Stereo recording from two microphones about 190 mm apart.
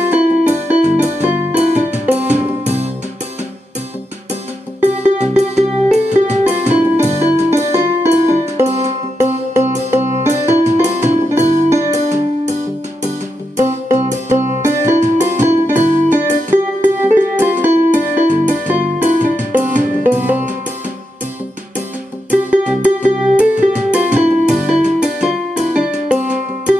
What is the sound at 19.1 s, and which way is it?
Music, 40° right (ahead or behind).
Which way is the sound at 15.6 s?
10° right (ahead or behind).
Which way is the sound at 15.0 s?
40° right (ahead or behind).